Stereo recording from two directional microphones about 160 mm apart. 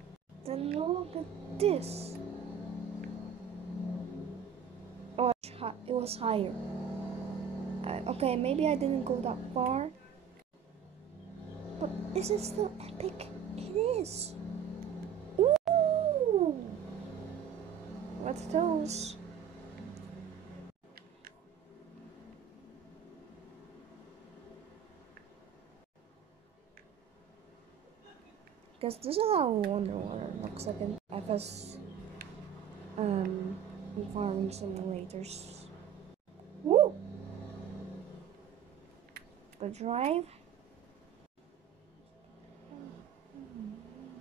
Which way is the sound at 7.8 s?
40° right (ahead or behind).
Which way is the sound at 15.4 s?
40° right (ahead or behind).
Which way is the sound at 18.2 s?
45° right (ahead or behind).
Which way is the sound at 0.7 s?
40° right (ahead or behind).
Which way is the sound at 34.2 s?
40° right (ahead or behind).